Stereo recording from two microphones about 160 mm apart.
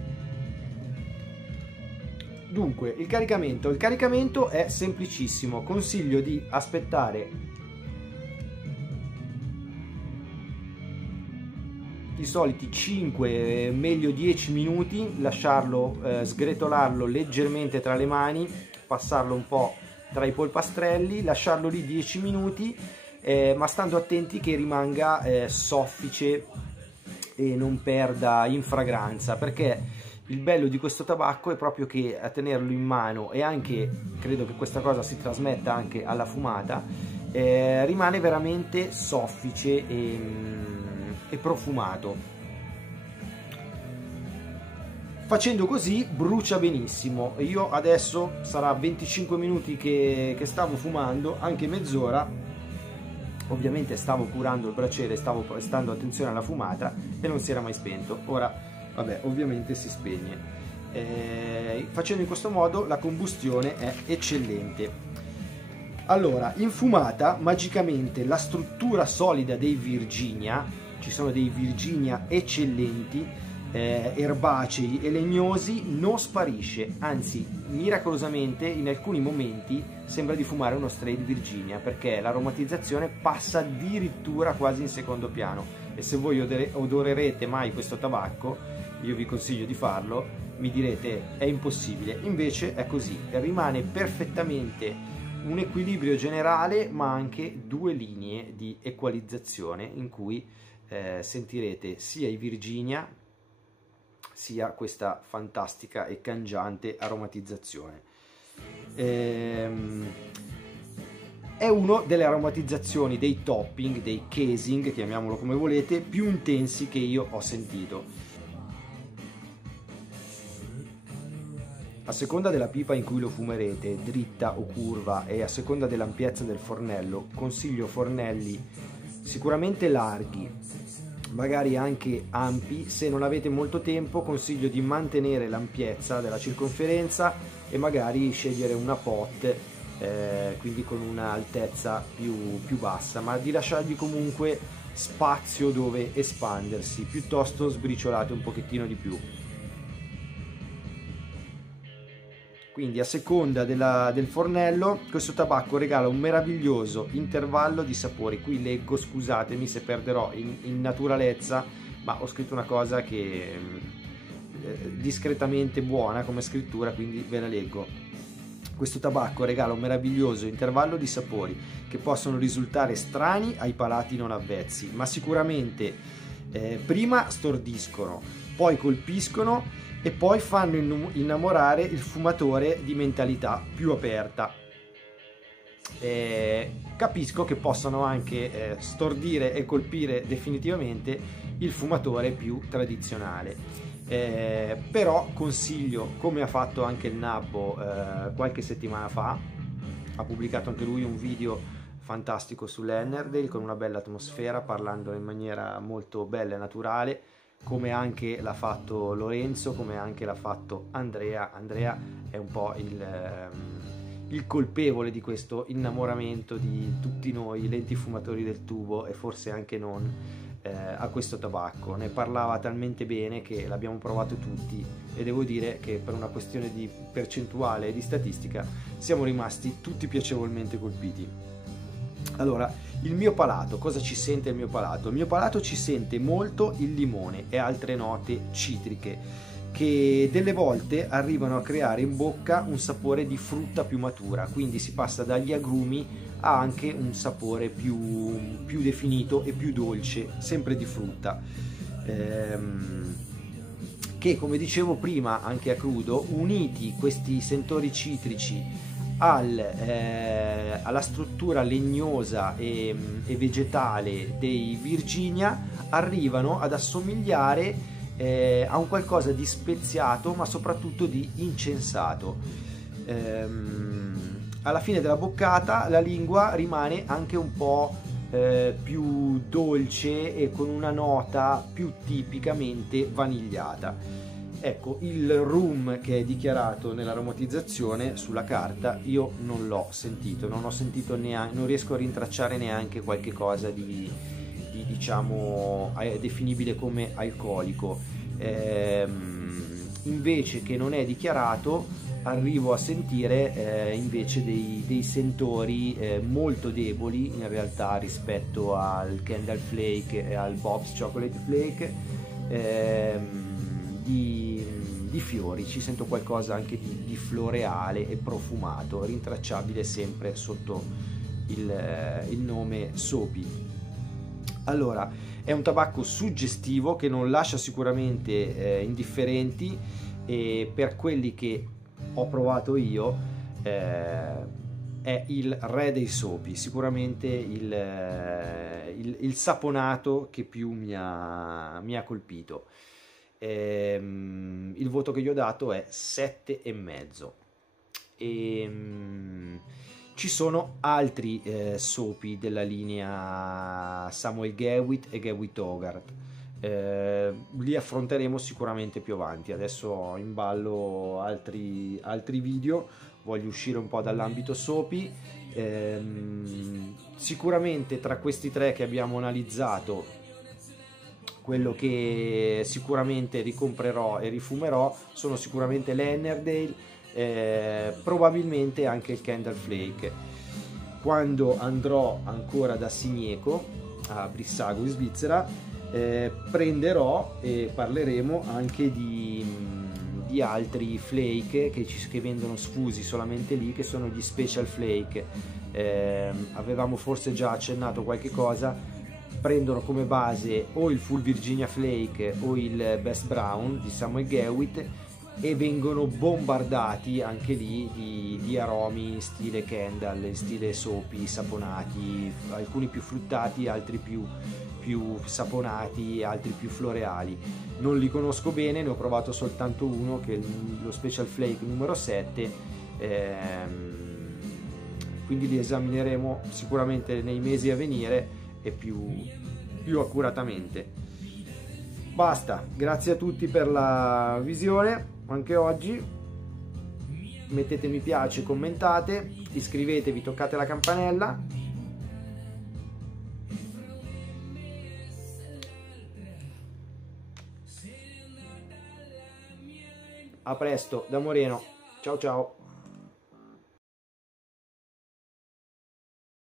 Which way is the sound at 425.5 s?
5° left (ahead or behind).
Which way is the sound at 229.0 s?
5° left (ahead or behind).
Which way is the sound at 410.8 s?
5° left (ahead or behind).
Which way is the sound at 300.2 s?
10° left (ahead or behind).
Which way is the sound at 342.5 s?
5° left (ahead or behind).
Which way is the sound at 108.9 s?
5° left (ahead or behind).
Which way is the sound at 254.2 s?
5° left (ahead or behind).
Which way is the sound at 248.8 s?
5° left (ahead or behind).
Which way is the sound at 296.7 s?
10° left (ahead or behind).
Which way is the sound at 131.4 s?
5° left (ahead or behind).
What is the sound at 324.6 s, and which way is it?
Speech, centre (ahead or behind).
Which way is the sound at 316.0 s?
5° left (ahead or behind).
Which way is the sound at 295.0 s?
5° left (ahead or behind).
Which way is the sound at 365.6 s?
5° left (ahead or behind).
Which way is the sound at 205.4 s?
5° right (ahead or behind).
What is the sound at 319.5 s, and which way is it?
Speech, 5° left (ahead or behind).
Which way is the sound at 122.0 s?
5° left (ahead or behind).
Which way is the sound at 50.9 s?
Centre (ahead or behind).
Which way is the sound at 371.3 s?
5° left (ahead or behind).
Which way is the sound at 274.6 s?
5° left (ahead or behind).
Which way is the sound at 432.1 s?
10° left (ahead or behind).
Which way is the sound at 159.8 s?
5° left (ahead or behind).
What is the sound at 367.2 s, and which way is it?
Speech, 5° left (ahead or behind).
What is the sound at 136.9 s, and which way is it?
Speech, 10° left (ahead or behind).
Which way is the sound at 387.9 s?
Centre (ahead or behind).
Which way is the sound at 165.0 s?
5° left (ahead or behind).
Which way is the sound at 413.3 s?
5° left (ahead or behind).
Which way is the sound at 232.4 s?
Centre (ahead or behind).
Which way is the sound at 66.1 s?
Centre (ahead or behind).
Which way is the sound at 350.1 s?
5° left (ahead or behind).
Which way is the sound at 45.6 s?
10° left (ahead or behind).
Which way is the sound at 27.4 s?
15° left (ahead or behind).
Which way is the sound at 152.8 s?
5° left (ahead or behind).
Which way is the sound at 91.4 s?
10° left (ahead or behind).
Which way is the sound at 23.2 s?
10° left (ahead or behind).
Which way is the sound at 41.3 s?
10° left (ahead or behind).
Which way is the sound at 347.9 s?
5° left (ahead or behind).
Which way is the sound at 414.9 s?
5° left (ahead or behind).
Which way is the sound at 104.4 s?
10° left (ahead or behind).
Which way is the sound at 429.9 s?
5° left (ahead or behind).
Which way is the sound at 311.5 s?
15° left (ahead or behind).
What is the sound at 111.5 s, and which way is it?
Speech, 5° left (ahead or behind).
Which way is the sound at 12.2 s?
10° left (ahead or behind).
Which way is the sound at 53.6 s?
10° left (ahead or behind).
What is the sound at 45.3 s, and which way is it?
Speech, 5° left (ahead or behind).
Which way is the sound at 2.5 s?
5° left (ahead or behind).